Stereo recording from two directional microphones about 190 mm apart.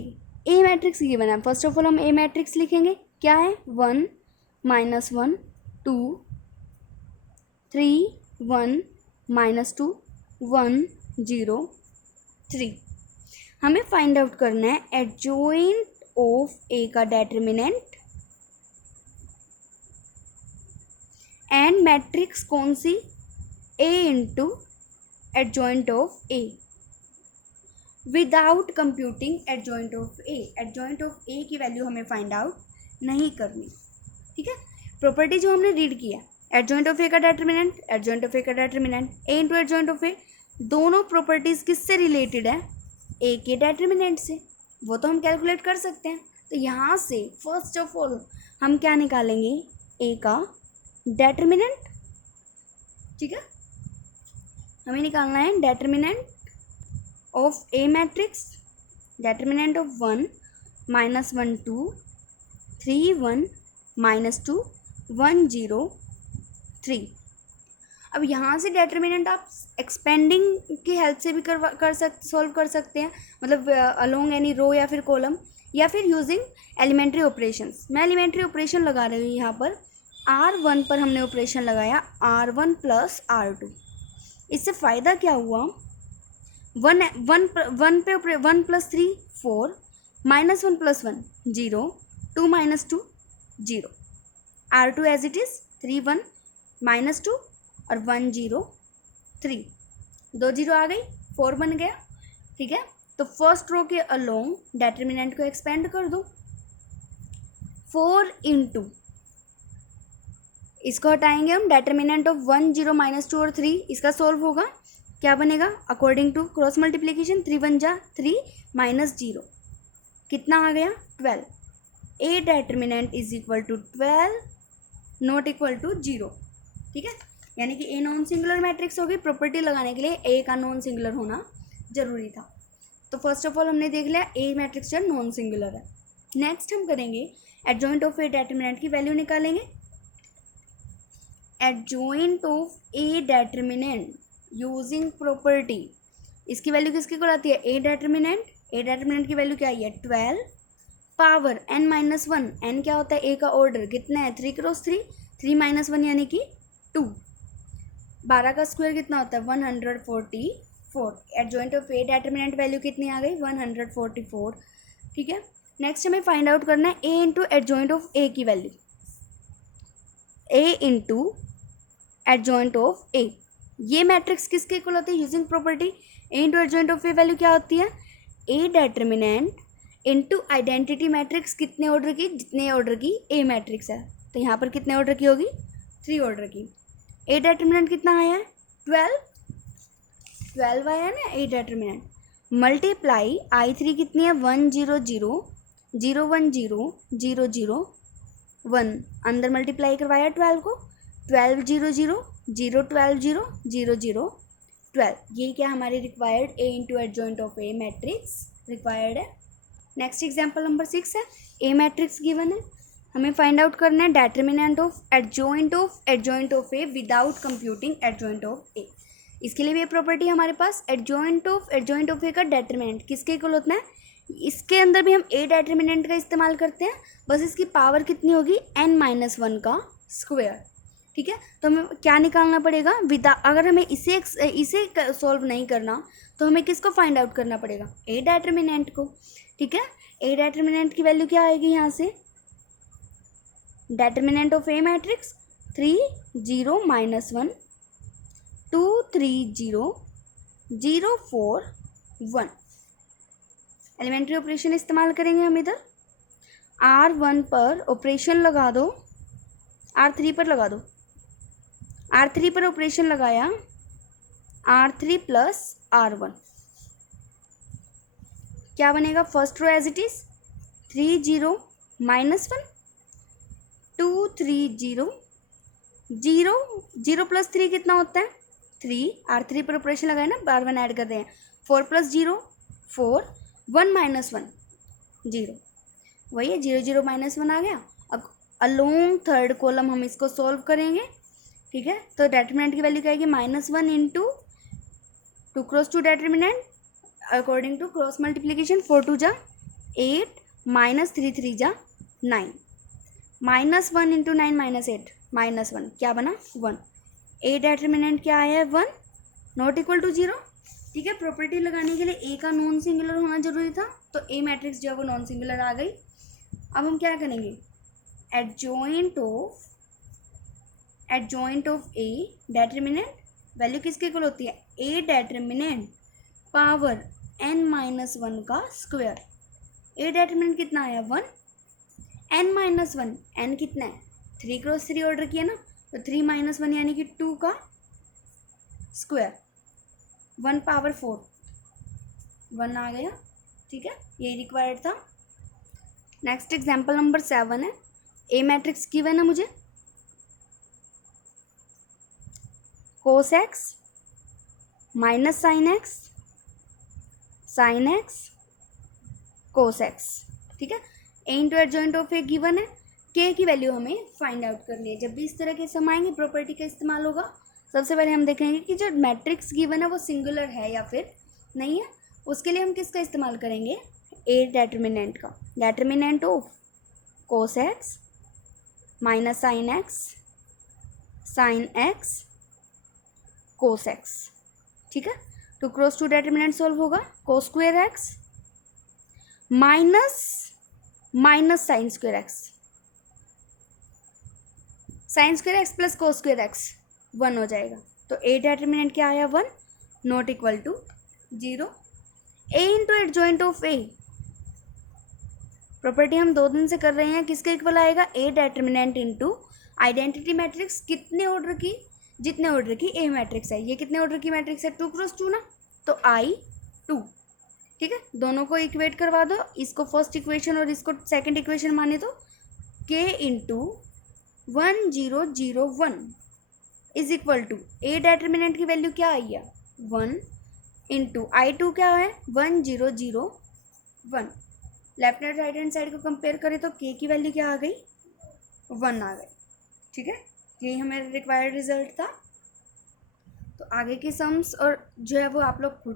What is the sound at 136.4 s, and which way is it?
A woman's voice, 60° left (ahead or behind).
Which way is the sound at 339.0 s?
60° left (ahead or behind).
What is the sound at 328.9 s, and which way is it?
A woman's voice, 60° left (ahead or behind).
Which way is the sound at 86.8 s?
60° left (ahead or behind).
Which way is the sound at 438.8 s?
60° left (ahead or behind).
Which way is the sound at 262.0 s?
50° left (ahead or behind).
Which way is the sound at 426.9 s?
60° left (ahead or behind).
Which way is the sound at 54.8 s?
60° left (ahead or behind).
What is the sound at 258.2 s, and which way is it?
A woman's voice, 55° left (ahead or behind).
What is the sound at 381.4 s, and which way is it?
A woman's voice, 50° left (ahead or behind).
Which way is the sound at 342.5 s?
55° left (ahead or behind).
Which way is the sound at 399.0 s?
55° left (ahead or behind).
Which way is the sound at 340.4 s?
60° left (ahead or behind).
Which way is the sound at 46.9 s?
50° left (ahead or behind).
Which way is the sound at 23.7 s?
50° left (ahead or behind).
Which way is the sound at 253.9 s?
55° left (ahead or behind).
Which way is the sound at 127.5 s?
60° left (ahead or behind).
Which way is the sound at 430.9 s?
60° left (ahead or behind).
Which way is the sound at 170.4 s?
60° left (ahead or behind).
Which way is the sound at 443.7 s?
60° left (ahead or behind).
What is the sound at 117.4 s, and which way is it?
A woman's voice, 60° left (ahead or behind).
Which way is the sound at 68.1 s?
50° left (ahead or behind).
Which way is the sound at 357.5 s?
50° left (ahead or behind).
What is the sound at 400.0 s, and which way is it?
A woman's voice, 55° left (ahead or behind).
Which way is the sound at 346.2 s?
55° left (ahead or behind).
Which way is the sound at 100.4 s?
50° left (ahead or behind).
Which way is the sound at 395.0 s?
50° left (ahead or behind).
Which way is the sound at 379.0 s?
50° left (ahead or behind).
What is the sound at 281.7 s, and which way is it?
A woman's voice, 55° left (ahead or behind).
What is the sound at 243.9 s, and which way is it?
A woman's voice, 55° left (ahead or behind).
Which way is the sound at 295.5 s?
55° left (ahead or behind).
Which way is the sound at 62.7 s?
55° left (ahead or behind).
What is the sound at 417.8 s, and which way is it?
Speech, 55° left (ahead or behind).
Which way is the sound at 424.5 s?
55° left (ahead or behind).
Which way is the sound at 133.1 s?
50° left (ahead or behind).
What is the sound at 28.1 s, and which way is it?
A woman's voice, 45° left (ahead or behind).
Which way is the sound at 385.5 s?
50° left (ahead or behind).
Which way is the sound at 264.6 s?
55° left (ahead or behind).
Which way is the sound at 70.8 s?
55° left (ahead or behind).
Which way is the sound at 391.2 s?
50° left (ahead or behind).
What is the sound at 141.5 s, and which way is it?
A woman's voice, 60° left (ahead or behind).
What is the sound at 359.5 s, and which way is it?
A woman's voice, 45° left (ahead or behind).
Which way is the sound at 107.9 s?
60° left (ahead or behind).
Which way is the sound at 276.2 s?
55° left (ahead or behind).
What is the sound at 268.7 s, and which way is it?
A woman's voice, 55° left (ahead or behind).